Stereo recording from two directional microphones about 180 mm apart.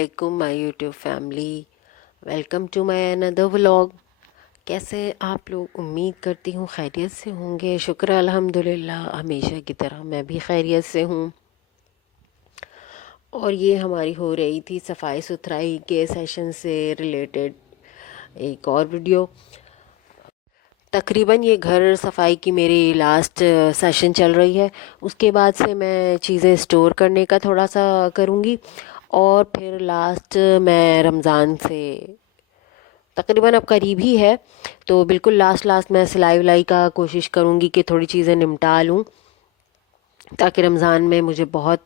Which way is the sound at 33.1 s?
55° left (ahead or behind).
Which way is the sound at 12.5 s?
40° left (ahead or behind).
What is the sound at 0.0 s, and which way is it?
Speech, 50° left (ahead or behind).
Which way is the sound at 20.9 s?
55° left (ahead or behind).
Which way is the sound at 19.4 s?
35° left (ahead or behind).